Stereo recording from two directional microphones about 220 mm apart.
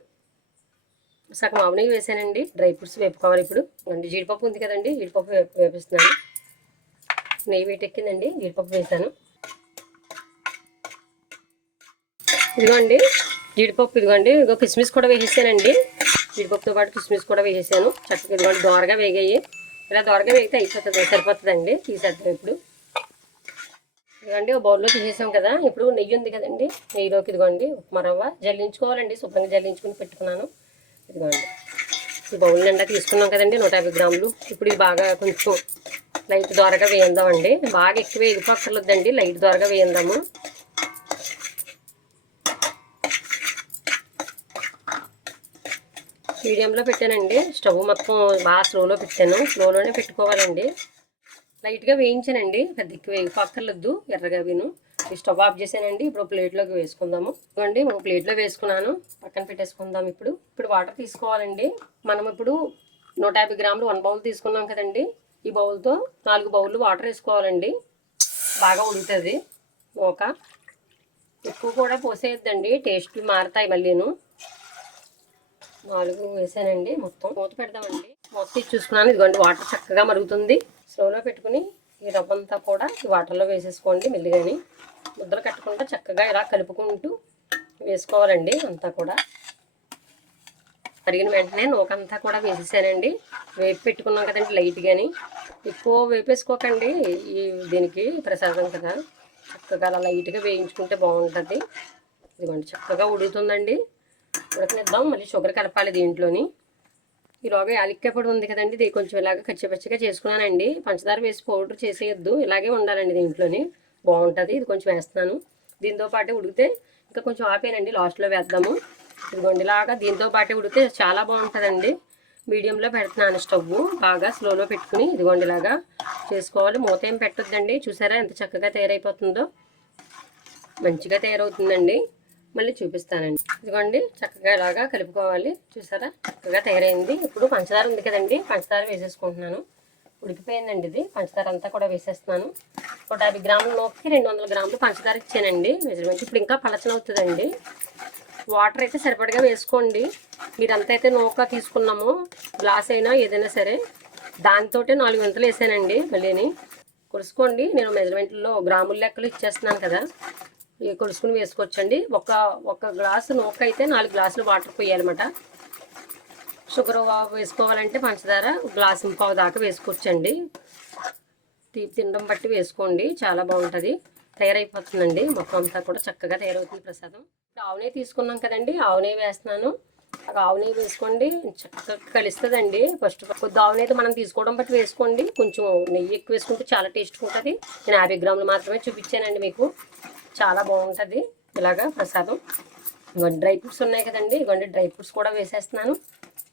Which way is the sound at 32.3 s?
50° right (ahead or behind).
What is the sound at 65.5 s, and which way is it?
Speech, 45° right (ahead or behind).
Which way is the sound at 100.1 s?
45° right (ahead or behind).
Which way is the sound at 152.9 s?
50° right (ahead or behind).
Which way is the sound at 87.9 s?
50° right (ahead or behind).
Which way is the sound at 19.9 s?
45° right (ahead or behind).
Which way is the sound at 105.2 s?
50° right (ahead or behind).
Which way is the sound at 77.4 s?
30° right (ahead or behind).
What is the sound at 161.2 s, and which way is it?
A woman's voice, 50° right (ahead or behind).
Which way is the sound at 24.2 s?
35° right (ahead or behind).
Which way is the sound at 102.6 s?
50° right (ahead or behind).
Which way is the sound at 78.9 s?
50° right (ahead or behind).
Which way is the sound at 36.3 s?
50° right (ahead or behind).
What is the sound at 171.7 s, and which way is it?
A woman's voice, 50° right (ahead or behind).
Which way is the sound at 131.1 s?
50° right (ahead or behind).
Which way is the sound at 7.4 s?
45° right (ahead or behind).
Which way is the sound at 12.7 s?
50° right (ahead or behind).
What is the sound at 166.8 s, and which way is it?
A woman's voice, 50° right (ahead or behind).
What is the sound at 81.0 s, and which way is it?
Speech, 50° right (ahead or behind).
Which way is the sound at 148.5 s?
50° right (ahead or behind).